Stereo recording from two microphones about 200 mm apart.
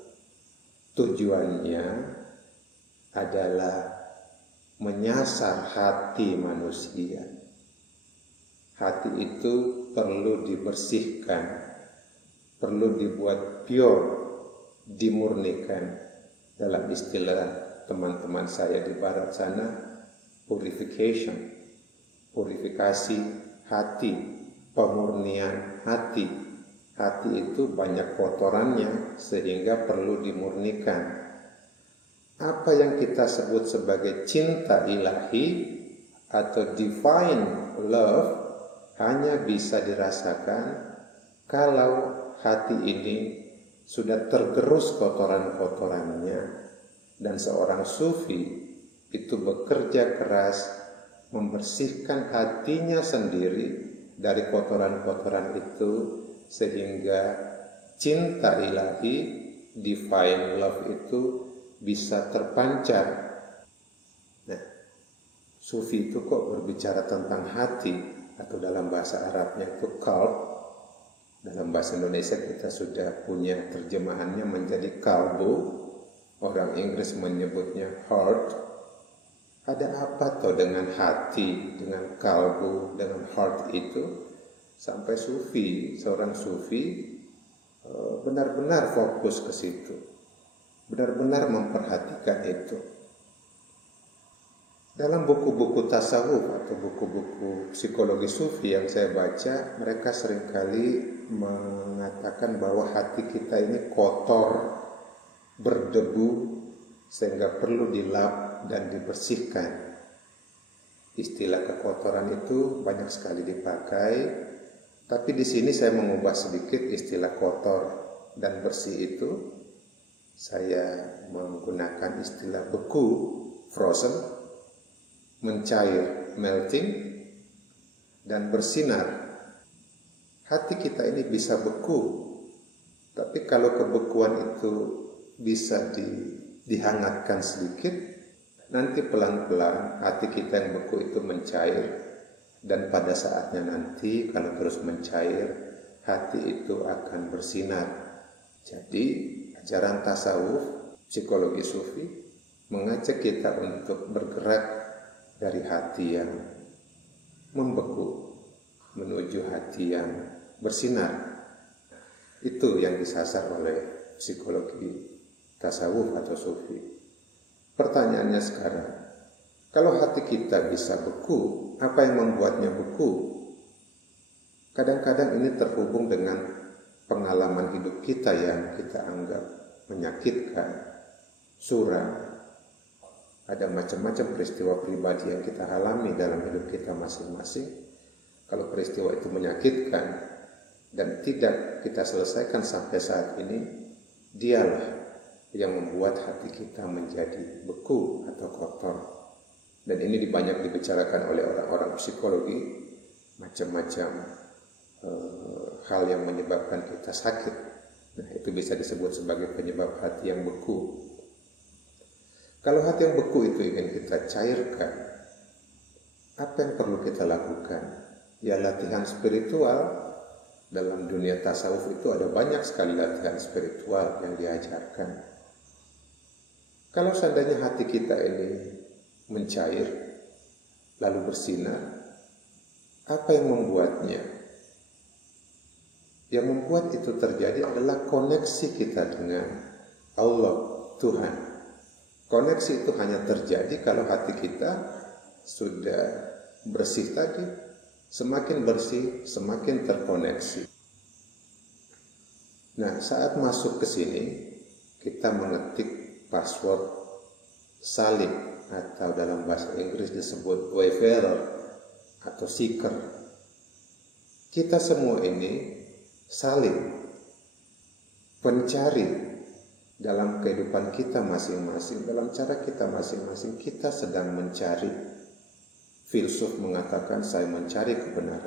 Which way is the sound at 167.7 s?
40° left (ahead or behind).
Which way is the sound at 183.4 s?
40° left (ahead or behind).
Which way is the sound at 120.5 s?
40° left (ahead or behind).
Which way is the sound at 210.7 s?
40° left (ahead or behind).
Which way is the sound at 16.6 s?
40° left (ahead or behind).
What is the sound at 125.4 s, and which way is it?
Speech, 40° left (ahead or behind).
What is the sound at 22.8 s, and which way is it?
A man's voice, 40° left (ahead or behind).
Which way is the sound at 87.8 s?
45° left (ahead or behind).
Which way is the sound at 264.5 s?
40° left (ahead or behind).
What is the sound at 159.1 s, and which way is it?
A man's voice, 40° left (ahead or behind).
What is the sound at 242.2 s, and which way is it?
A man's voice, 40° left (ahead or behind).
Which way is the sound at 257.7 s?
40° left (ahead or behind).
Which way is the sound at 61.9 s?
35° left (ahead or behind).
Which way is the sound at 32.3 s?
40° left (ahead or behind).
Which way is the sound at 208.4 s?
40° left (ahead or behind).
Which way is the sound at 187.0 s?
40° left (ahead or behind).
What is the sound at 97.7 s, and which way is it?
A man's voice, 40° left (ahead or behind).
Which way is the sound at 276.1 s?
40° left (ahead or behind).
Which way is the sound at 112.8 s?
40° left (ahead or behind).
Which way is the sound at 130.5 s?
40° left (ahead or behind).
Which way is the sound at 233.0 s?
40° left (ahead or behind).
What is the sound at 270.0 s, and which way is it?
A man's voice, 40° left (ahead or behind).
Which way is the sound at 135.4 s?
40° left (ahead or behind).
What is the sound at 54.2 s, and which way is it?
A man's voice, 40° left (ahead or behind).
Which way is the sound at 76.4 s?
40° left (ahead or behind).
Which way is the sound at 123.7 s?
40° left (ahead or behind).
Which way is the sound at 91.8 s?
35° left (ahead or behind).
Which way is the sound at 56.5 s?
35° left (ahead or behind).